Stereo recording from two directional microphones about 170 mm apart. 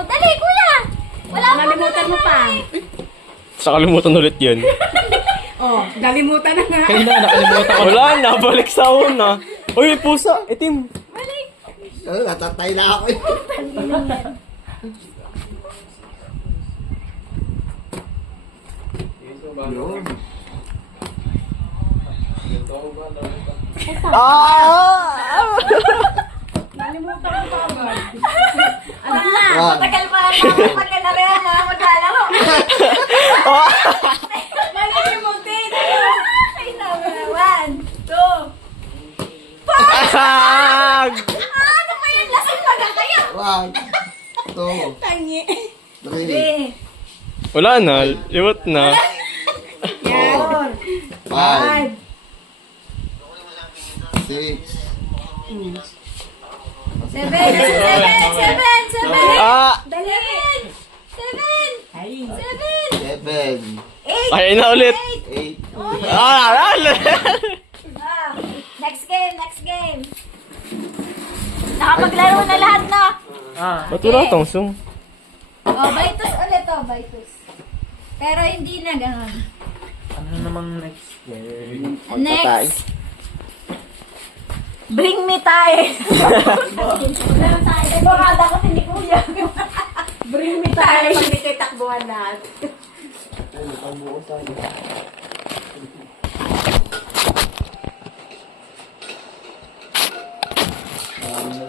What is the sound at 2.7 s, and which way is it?
Speech, 40° right (ahead or behind).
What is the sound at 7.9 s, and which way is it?
Speech, 5° left (ahead or behind).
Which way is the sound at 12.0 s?
35° left (ahead or behind).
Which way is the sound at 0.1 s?
20° right (ahead or behind).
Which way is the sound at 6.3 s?
80° right.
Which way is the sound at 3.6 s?
Centre (ahead or behind).